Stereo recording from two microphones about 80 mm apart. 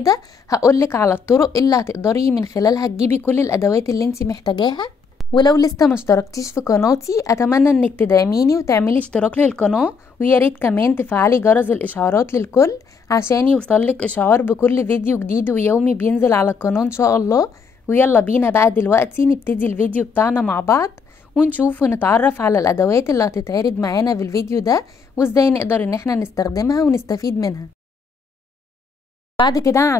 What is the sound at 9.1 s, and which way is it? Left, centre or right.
Speech, centre.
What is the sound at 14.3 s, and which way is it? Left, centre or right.
Speech, left.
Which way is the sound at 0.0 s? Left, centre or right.
Left.